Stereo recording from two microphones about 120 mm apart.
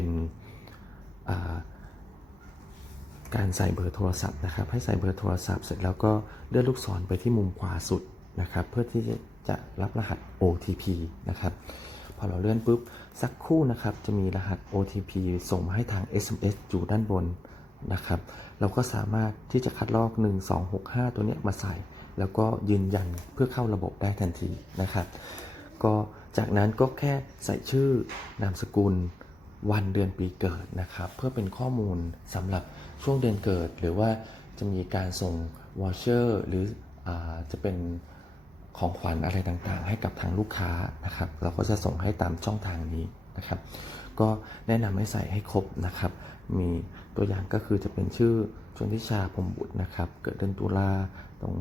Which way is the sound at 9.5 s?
30° left (ahead or behind).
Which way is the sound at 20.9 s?
40° left (ahead or behind).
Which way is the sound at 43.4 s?
40° left (ahead or behind).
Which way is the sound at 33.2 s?
50° left (ahead or behind).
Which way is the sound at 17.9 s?
30° left (ahead or behind).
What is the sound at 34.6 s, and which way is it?
Speech, 35° left (ahead or behind).